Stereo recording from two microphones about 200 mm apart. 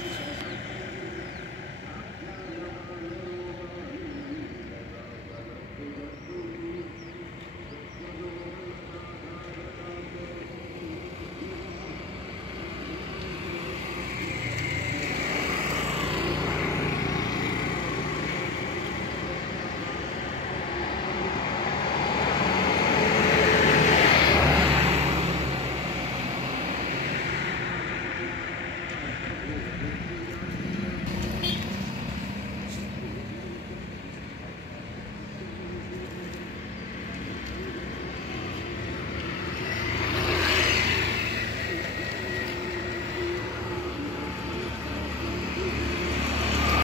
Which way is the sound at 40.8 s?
55° right (ahead or behind).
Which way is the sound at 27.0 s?
50° right (ahead or behind).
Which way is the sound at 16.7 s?
15° left (ahead or behind).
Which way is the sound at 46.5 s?
30° right (ahead or behind).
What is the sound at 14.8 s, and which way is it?
Vehicle, 35° right (ahead or behind).